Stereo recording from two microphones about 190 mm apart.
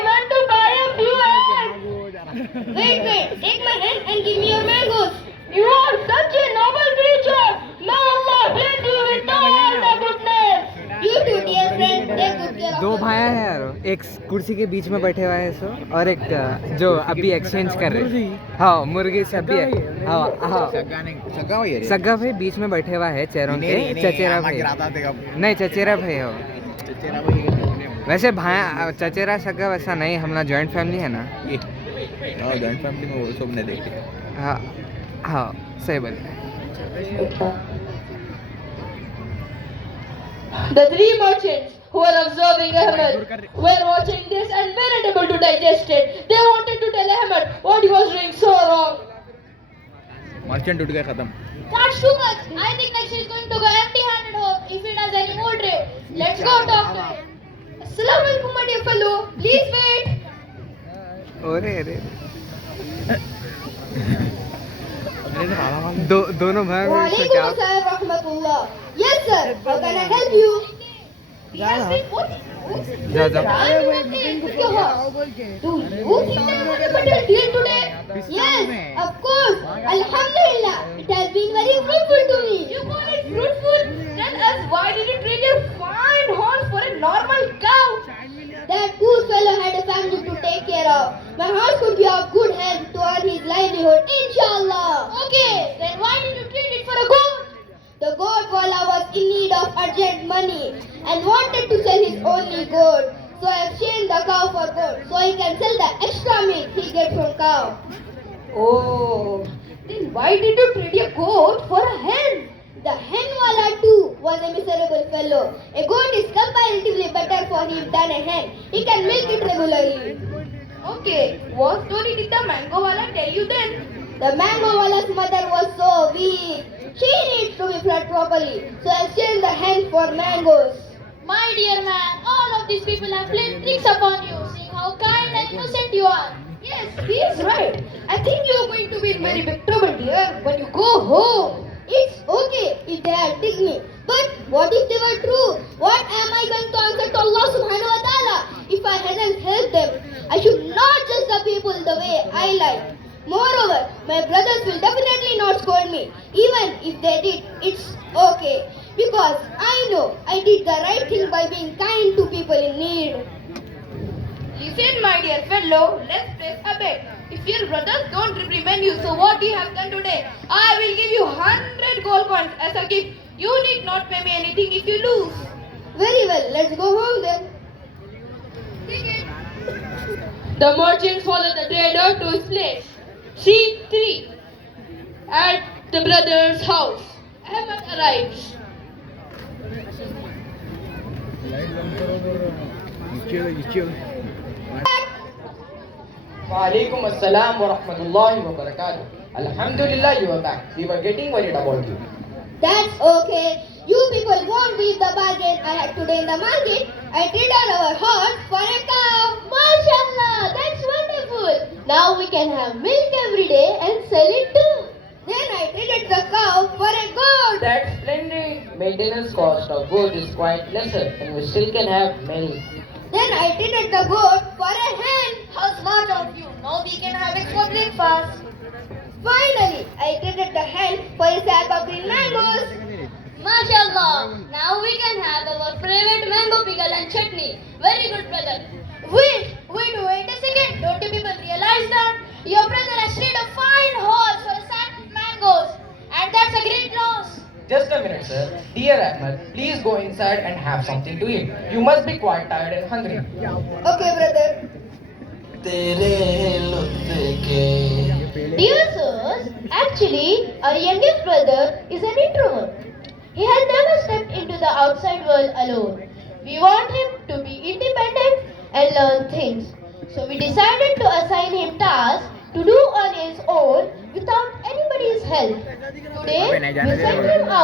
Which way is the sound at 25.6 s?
Centre (ahead or behind).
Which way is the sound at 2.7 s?
25° right (ahead or behind).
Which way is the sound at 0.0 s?
25° right (ahead or behind).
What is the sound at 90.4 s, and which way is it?
A woman's voice, 20° right (ahead or behind).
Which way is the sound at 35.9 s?
Centre (ahead or behind).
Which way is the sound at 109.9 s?
20° right (ahead or behind).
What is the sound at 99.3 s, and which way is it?
Child singing, 20° right (ahead or behind).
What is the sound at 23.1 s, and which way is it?
Speech, 10° left (ahead or behind).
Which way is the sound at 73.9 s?
15° right (ahead or behind).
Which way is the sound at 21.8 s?
10° left (ahead or behind).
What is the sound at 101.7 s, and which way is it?
A child's voice, 20° right (ahead or behind).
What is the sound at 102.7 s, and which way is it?
A child's voice, 20° right (ahead or behind).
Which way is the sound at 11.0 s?
30° right (ahead or behind).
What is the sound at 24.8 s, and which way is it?
A man's voice, 45° left (ahead or behind).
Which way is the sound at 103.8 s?
20° right (ahead or behind).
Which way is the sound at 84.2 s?
20° right (ahead or behind).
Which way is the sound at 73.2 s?
Centre (ahead or behind).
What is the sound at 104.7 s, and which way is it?
A woman's voice, 20° right (ahead or behind).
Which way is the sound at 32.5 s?
35° left (ahead or behind).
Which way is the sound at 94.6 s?
20° right (ahead or behind).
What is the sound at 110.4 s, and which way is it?
A child's voice, 20° right (ahead or behind).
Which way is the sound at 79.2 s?
20° right (ahead or behind).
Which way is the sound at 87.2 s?
20° right (ahead or behind).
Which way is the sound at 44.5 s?
20° right (ahead or behind).